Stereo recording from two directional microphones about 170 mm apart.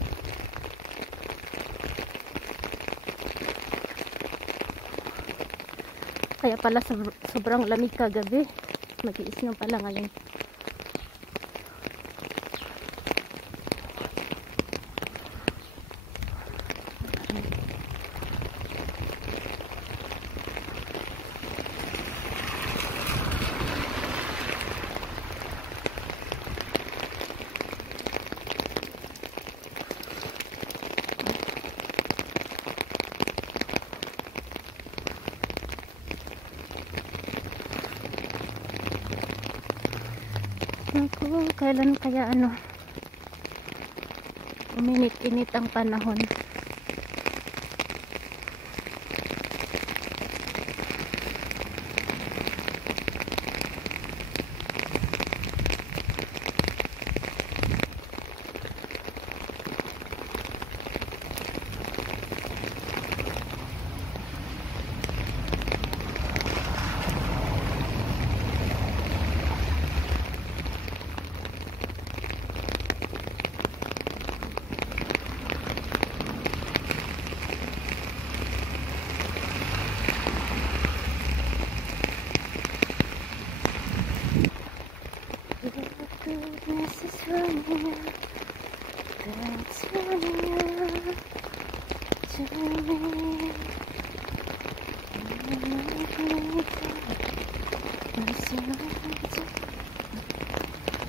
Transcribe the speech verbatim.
Kaya pala sobrang lamig kagabi. Mag-iisno pala ngayon. Naku, kailan kaya ano uminit-init ang panahon. This is running, that's running to me.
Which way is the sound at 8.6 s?
65° left (ahead or behind).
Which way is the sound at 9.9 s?
55° left (ahead or behind).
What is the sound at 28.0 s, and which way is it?
Rain on surface, 70° left (ahead or behind).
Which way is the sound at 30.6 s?
55° left (ahead or behind).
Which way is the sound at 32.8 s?
65° left (ahead or behind).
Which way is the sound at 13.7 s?
30° left (ahead or behind).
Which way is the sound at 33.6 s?
70° left (ahead or behind).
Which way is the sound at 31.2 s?
45° left (ahead or behind).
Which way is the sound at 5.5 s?
65° left (ahead or behind).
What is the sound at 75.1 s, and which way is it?
Rain on surface, 70° left (ahead or behind).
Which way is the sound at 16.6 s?
65° left (ahead or behind).